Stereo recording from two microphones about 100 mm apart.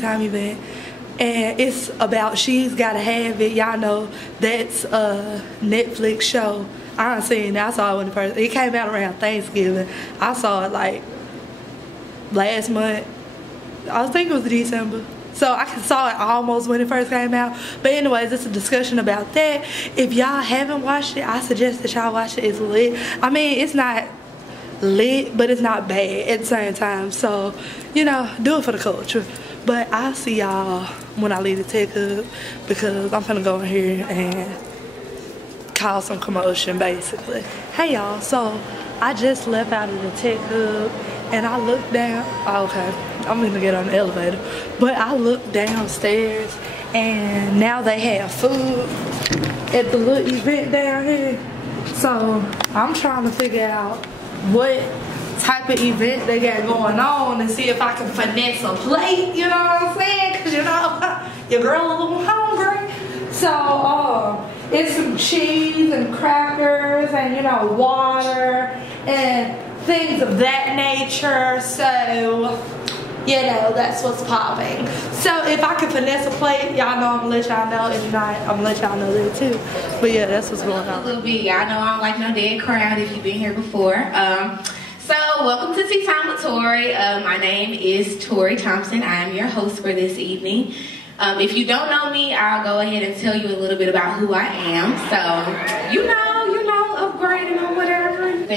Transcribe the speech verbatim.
Tommy Van, and it's about She's Gotta Have It. Y'all know that's a Netflix show. I ain't seen it. I saw it when the first, it came out around Thanksgiving. I saw it like last month. I was thinking it was December. So I saw it almost when it first came out. But anyways, it's a discussion about that. If y'all haven't watched it, I suggest that y'all watch it. It's lit. I mean, it's not lit, but it's not bad at the same time. So, you know, do it for the culture. But I'll see y'all when I leave the tech hub, because I'm gonna go in here and cause some commotion, basically. Hey y'all, so I just left out of the tech hub and I looked down. Oh, okay, I'm gonna get on the elevator. But I looked downstairs and now they have food at the little event down here. So I'm trying to figure out what type of event they got going on and see if I can finesse a plate, you know what I'm saying? Cause you know, your girl a little hungry. So um, it's some cheese and crackers and you know, water and things of that nature. So, you know, that's what's popping. So if I can finesse a plate, y'all know I'm gonna let y'all know. If not, I'm gonna let y'all know that too. But yeah, that's what's going on. A little bit, y'all know I don't like no dead crowd if you've been here before. Um, So, welcome to Tea Time with Tori. Uh, my name is Tori Thompson. I am your host for this evening. Um, if you don't know me, I'll go ahead and tell you a little bit about who I am. So, you know, you know, upgrading or whatever.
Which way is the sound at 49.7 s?
5° left (ahead or behind).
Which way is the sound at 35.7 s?
Centre (ahead or behind).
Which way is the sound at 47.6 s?
10° right (ahead or behind).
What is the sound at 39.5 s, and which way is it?
Speech, 10° right (ahead or behind).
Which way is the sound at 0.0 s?
Centre (ahead or behind).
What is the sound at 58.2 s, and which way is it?
Speech, centre (ahead or behind).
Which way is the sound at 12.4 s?
Centre (ahead or behind).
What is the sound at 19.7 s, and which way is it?
A woman's voice, centre (ahead or behind).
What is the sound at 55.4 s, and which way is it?
A woman's voice, 15° left (ahead or behind).